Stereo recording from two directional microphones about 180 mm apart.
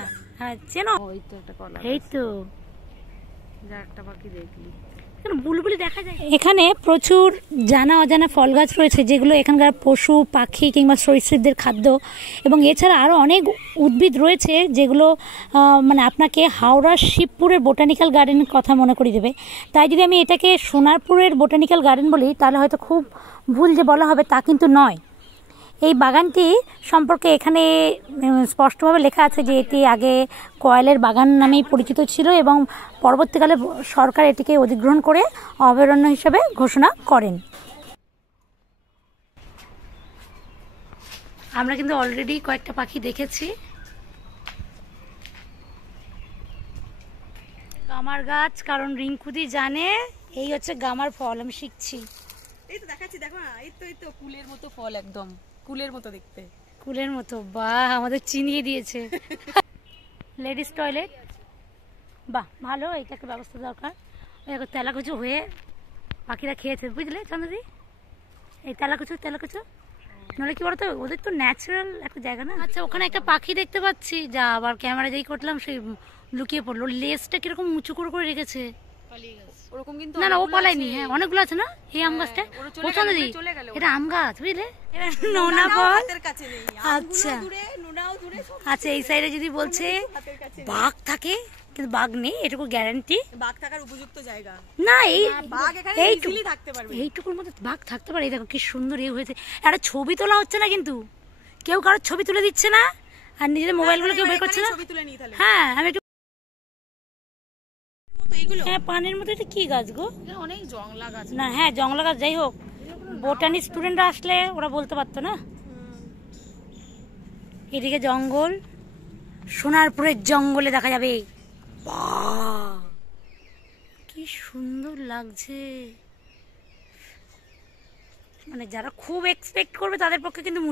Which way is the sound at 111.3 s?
5° left (ahead or behind).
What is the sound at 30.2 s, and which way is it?
Speech, 10° left (ahead or behind).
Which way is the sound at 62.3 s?
15° right (ahead or behind).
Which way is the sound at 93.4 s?
40° left (ahead or behind).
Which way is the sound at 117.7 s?
5° right (ahead or behind).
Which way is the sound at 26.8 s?
5° right (ahead or behind).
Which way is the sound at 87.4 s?
30° left (ahead or behind).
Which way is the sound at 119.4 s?
15° right (ahead or behind).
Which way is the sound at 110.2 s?
30° right (ahead or behind).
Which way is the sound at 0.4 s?
5° right (ahead or behind).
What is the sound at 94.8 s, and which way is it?
Speech, 15° right (ahead or behind).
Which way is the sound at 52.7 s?
50° left (ahead or behind).